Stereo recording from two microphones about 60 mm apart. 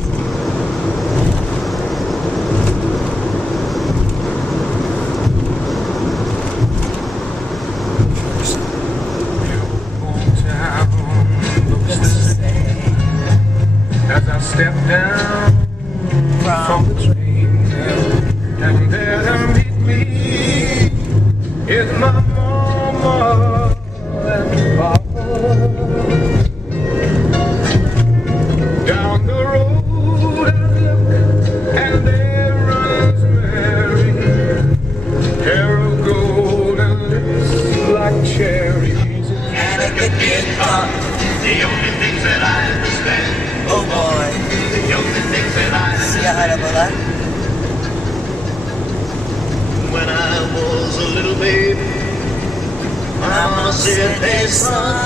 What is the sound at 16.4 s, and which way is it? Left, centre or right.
Music, centre.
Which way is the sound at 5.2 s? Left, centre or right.
Centre.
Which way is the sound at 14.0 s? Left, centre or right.
Centre.